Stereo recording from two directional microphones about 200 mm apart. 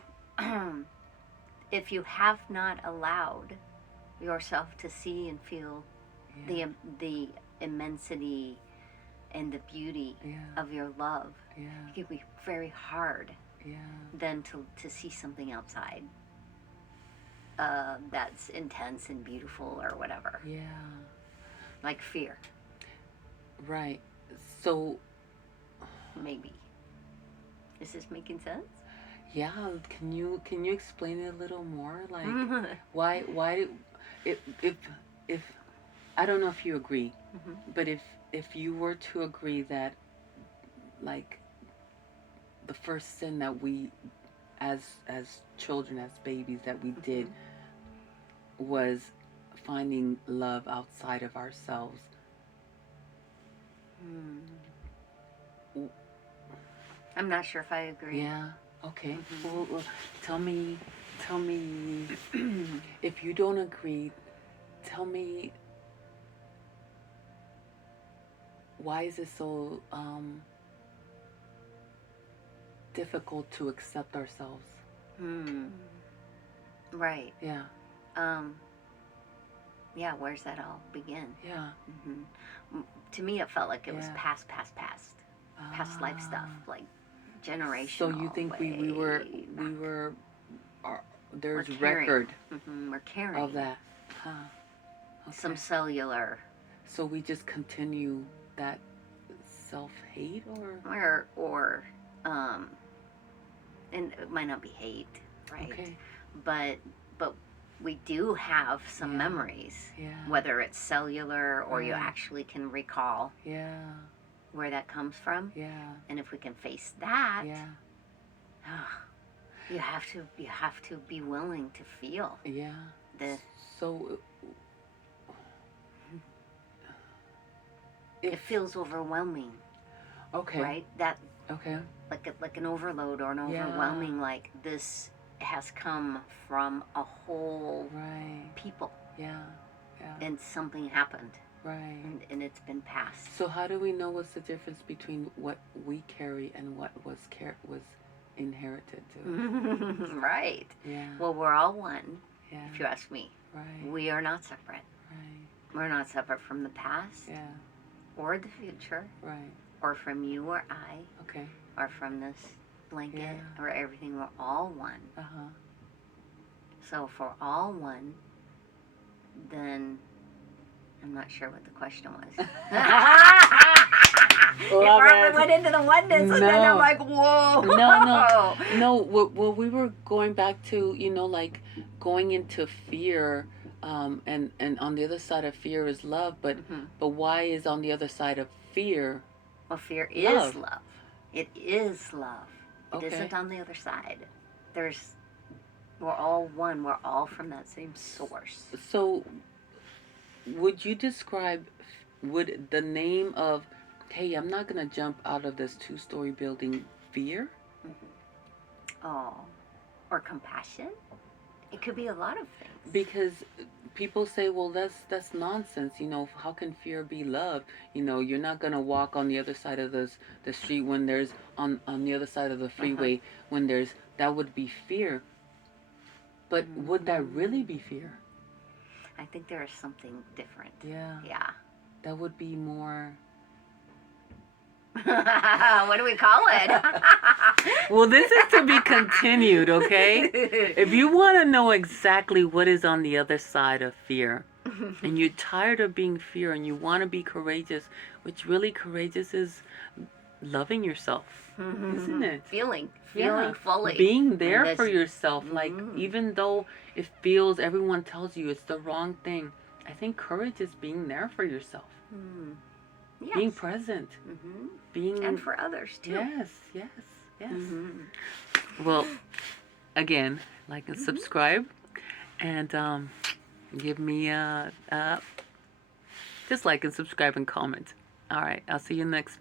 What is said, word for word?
if you have not allowed yourself to see and feel yeah. the the immensity and the beauty yeah. of your love, yeah. it can be very hard yeah. then to, to see something outside uh, that's intense and beautiful or whatever. Yeah. Like fear. Right. So... Maybe. Is this making sense? Yeah. Can you can you explain it a little more? Like, why why if if if I don't know if you agree, mm-hmm. but if if you were to agree that, like, the first sin that we, as as children, as babies, that we mm-hmm. did was finding love outside of ourselves. Hmm. I'm not sure if I agree. Yeah. Okay. Mm-hmm. Well, well, tell me, tell me, if you don't agree, tell me, why is it so um, difficult to accept ourselves? Hmm. Right. Yeah. Um. Yeah, where's that all begin? Yeah. Mm-hmm. To me, it felt like it yeah. was past, past, past, past ah. life stuff, like generational. So you think we, we were we were uh, there's we're record mm-hmm. we're carrying of that, huh? Okay. Some cellular. So we just continue that self-hate, or or or um, and it might not be hate, right? Okay. But but. we do have some yeah. memories, yeah. whether it's cellular or yeah. you actually can recall yeah. where that comes from. Yeah. And if we can face that, yeah. oh, you have to you have to be willing to feel. Yeah. The so it, it feels overwhelming. Okay. Right? That okay. Like a, like an overload or an overwhelming yeah. like this has come from a whole right. people. Yeah, yeah. And something happened. Right. And, and it's been passed. So how do we know what's the difference between what we carry and what was car- was inherited to us? Right. Yeah. Well, we're all one, yeah. if you ask me. Right. We are not separate. Right. We're not separate from the past. Yeah. Or the future. Right. Or from you or I. Okay. Or from this blanket yeah. or everything. We're all one. Uh-huh. So if we're all one, then I'm not sure what the question was. It probably went into the oneness, no. and then I'm like, whoa. No, no, no. Well, well, we were going back to, you know, like going into fear, um, and and on the other side of fear is love. But mm-hmm. but why is on the other side of fear? Well, fear love? is love. It is love. It okay. isn't on the other side. There's, we're all one. We're all from that same source. So, would you describe, would the name of, hey, I'm not going to jump out of this two-story building, fear? Mm-hmm. Oh, or compassion? It could be a lot of things. Because people say, well, that's that's nonsense. You know, how can fear be love? You know, you're not going to walk on the other side of this, the street when there's, on, on the other side of the freeway, uh-huh. when there's, that would be fear. But mm-hmm. would that really be fear? I think there is something different. Yeah. Yeah. That would be more... What do we call it? Well, this is to be continued, okay? If you want to know exactly what is on the other side of fear, and you're tired of being fear and you want to be courageous, which really courageous is loving yourself, mm-hmm. isn't it? Feeling, feeling yeah. fully. Being there this, for yourself, mm-hmm. like even though it feels, everyone tells you it's the wrong thing, I think courage is being there for yourself. Mm. Yes. Being present. Mm-hmm. Being and for others too. Yes, yes, yes. Mm-hmm. Well, again, like and mm-hmm. subscribe, and um, give me a, a just like and subscribe and comment. All right, I'll see you next.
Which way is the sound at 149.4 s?
10° left (ahead or behind).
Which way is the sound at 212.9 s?
15° right (ahead or behind).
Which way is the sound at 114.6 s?
5° left (ahead or behind).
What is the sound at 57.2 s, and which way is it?
A woman's voice, 5° left (ahead or behind).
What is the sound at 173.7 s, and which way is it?
Duck, 5° left (ahead or behind).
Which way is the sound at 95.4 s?
10° left (ahead or behind).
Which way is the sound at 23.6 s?
15° right (ahead or behind).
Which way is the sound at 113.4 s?
15° right (ahead or behind).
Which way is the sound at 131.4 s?
15° right (ahead or behind).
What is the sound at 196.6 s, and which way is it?
Speech, 5° left (ahead or behind).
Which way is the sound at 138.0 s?
15° right (ahead or behind).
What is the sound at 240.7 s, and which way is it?
Speech, 10° right (ahead or behind).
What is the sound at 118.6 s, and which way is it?
Speech, 10° left (ahead or behind).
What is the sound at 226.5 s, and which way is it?
Speech, 15° right (ahead or behind).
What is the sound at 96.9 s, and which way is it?
Speech, 15° right (ahead or behind).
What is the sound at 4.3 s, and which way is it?
A woman's voice, 10° left (ahead or behind).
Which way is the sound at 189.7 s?
10° left (ahead or behind).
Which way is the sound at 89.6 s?
10° left (ahead or behind).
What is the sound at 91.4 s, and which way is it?
Speech, 15° right (ahead or behind).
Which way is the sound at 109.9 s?
15° right (ahead or behind).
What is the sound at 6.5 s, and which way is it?
A woman's voice, 10° left (ahead or behind).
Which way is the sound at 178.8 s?
20° right (ahead or behind).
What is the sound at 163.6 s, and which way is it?
Speech, 5° left (ahead or behind).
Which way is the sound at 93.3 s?
20° right (ahead or behind).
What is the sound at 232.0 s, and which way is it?
Speech, 15° right (ahead or behind).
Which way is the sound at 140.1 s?
10° left (ahead or behind).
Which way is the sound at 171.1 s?
5° left (ahead or behind).